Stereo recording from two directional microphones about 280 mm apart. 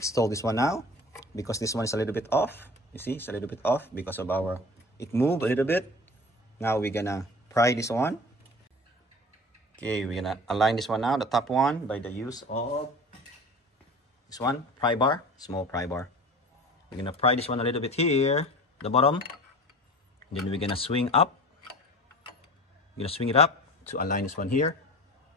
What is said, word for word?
install this one now, because this one is a little bit off. You see, it's a little bit off because of our, it moved a little bit. Now we're gonna pry this one. Okay, we're gonna align this one now, the top one, by the use of this one, pry bar, small pry bar. We're gonna pry this one a little bit here, the bottom. Then we're gonna swing up. We're gonna swing it up to align this one here.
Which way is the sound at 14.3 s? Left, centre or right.
Centre.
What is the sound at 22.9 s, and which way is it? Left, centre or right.
Speech, left.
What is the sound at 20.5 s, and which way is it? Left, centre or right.
Speech, centre.